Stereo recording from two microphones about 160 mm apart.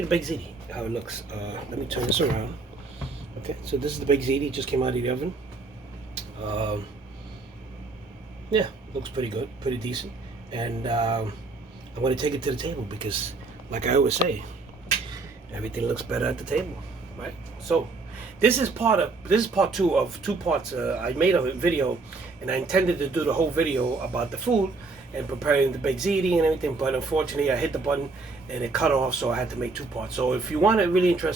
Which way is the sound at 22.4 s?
5° right (ahead or behind).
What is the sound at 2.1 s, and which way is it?
A man's voice, 45° right (ahead or behind).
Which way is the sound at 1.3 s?
25° right (ahead or behind).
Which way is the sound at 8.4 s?
30° right (ahead or behind).